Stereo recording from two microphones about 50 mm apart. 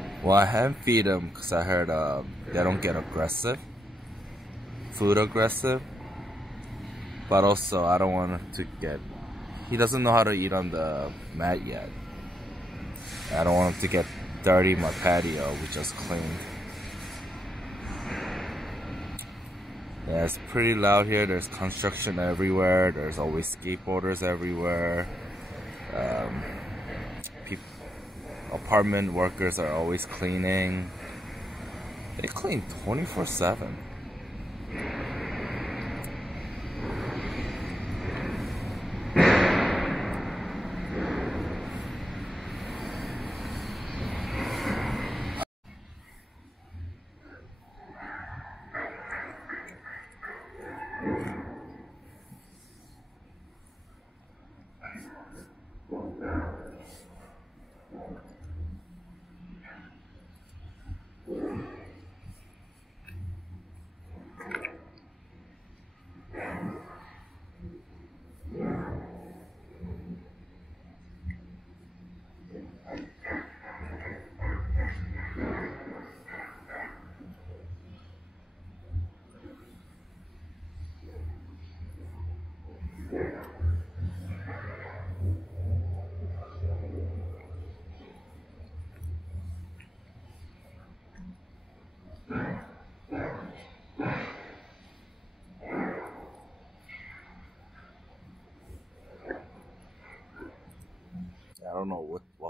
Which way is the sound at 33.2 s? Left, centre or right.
Right.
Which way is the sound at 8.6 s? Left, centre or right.
Right.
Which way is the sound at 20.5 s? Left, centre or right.
Right.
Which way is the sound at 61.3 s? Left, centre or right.
Centre.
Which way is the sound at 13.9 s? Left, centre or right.
Right.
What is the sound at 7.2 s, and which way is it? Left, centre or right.
Speech, right.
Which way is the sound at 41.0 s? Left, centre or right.
Centre.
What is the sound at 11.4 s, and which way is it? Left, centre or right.
Speech, right.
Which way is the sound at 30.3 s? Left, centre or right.
Right.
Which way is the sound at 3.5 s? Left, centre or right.
Right.